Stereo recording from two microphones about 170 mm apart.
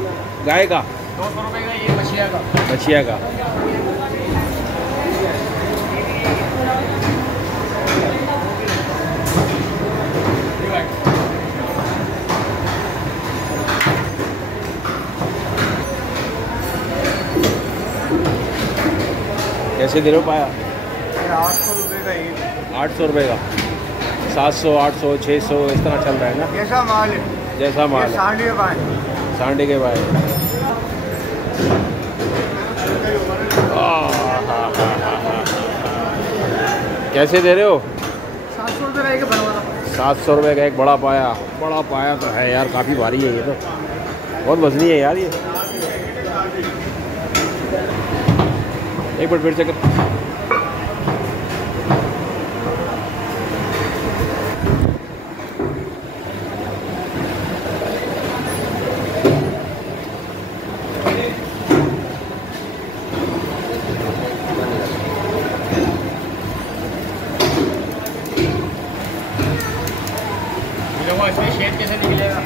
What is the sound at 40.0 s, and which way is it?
Speech, 5° right (ahead or behind).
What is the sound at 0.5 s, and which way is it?
Speech, 10° right (ahead or behind).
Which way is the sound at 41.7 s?
20° left (ahead or behind).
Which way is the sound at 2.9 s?
Centre (ahead or behind).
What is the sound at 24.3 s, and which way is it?
Speech, 5° right (ahead or behind).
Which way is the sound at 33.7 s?
5° left (ahead or behind).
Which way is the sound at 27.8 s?
5° right (ahead or behind).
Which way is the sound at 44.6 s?
5° left (ahead or behind).